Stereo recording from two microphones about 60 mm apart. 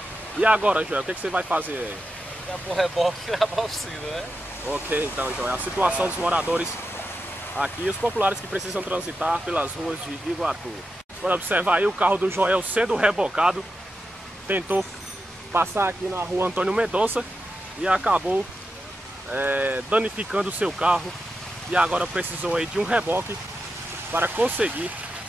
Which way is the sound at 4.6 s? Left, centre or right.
Right.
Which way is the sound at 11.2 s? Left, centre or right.
Right.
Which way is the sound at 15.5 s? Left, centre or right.
Right.